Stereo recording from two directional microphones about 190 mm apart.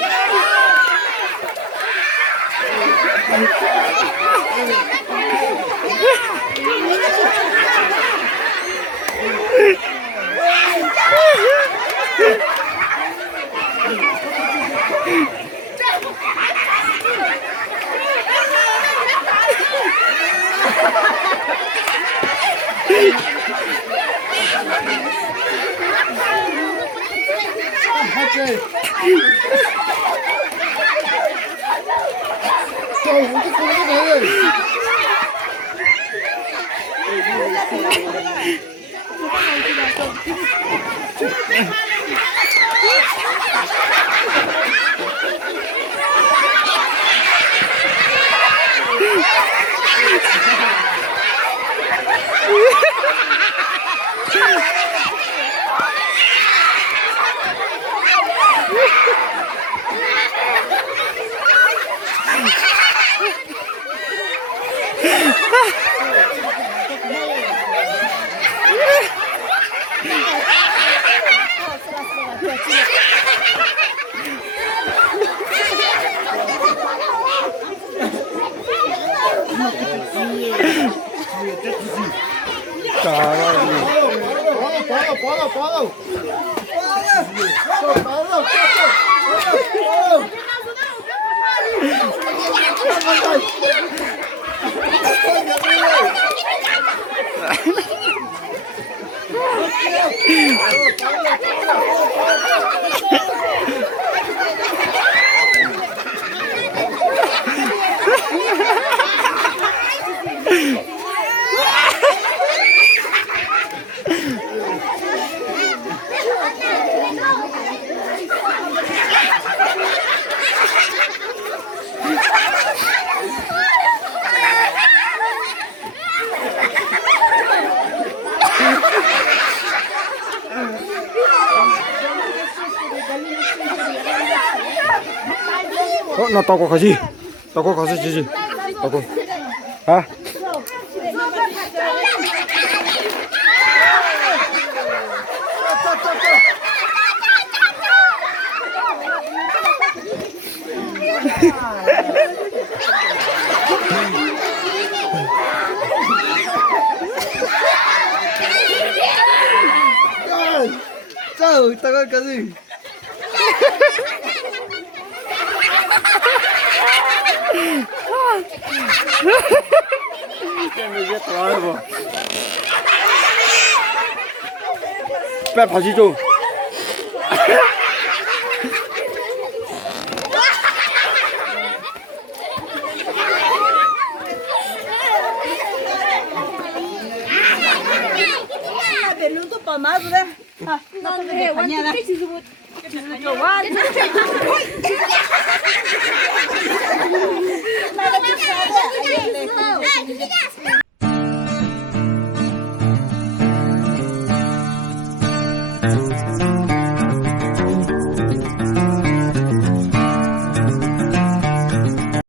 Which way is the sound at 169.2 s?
5° right (ahead or behind).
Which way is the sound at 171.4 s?
10° right (ahead or behind).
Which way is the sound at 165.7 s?
25° right (ahead or behind).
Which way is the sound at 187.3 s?
40° right (ahead or behind).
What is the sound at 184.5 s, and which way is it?
Children playing, 35° right (ahead or behind).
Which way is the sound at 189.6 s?
20° right (ahead or behind).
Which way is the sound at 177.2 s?
Centre (ahead or behind).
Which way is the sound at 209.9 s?
Centre (ahead or behind).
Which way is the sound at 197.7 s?
55° left (ahead or behind).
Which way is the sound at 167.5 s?
5° right (ahead or behind).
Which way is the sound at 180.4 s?
55° left (ahead or behind).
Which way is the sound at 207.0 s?
Centre (ahead or behind).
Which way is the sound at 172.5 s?
40° left (ahead or behind).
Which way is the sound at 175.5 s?
Centre (ahead or behind).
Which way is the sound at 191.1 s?
35° left (ahead or behind).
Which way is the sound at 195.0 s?
60° left (ahead or behind).